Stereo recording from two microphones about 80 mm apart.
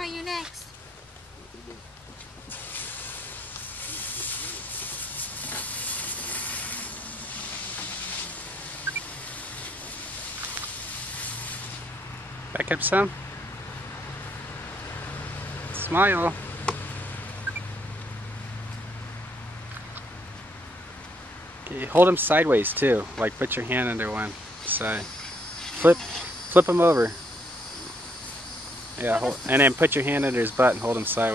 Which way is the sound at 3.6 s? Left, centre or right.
Left.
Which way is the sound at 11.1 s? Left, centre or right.
Centre.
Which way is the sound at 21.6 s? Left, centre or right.
Right.